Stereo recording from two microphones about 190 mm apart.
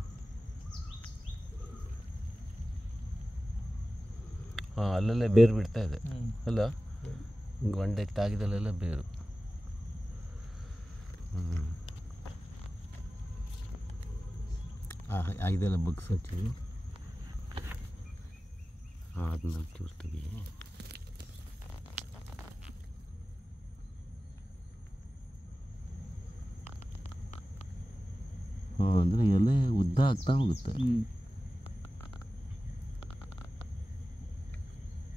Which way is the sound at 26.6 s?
40° left (ahead or behind).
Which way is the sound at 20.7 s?
60° right (ahead or behind).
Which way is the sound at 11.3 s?
5° left (ahead or behind).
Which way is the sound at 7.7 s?
Centre (ahead or behind).